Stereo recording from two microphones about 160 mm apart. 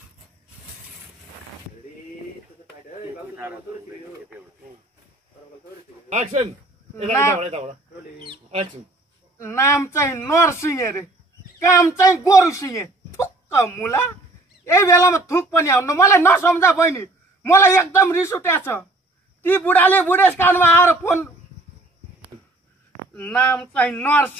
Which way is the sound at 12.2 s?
20° left (ahead or behind).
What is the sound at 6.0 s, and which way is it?
Speech, 45° right (ahead or behind).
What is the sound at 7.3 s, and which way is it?
A man's voice, 40° right (ahead or behind).